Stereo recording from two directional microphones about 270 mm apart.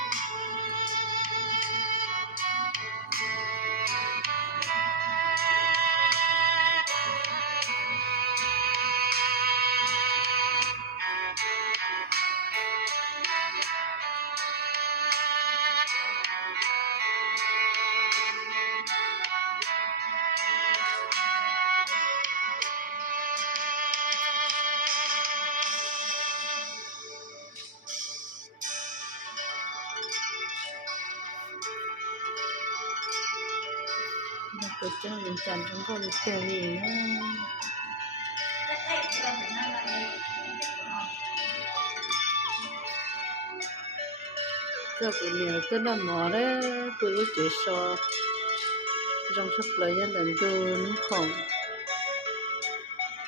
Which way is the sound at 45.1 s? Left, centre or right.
Right.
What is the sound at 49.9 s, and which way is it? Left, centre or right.
Speech, centre.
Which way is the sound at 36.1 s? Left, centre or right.
Right.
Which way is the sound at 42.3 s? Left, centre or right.
Centre.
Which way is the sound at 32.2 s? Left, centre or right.
Right.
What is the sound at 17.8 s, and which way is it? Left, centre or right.
Music, right.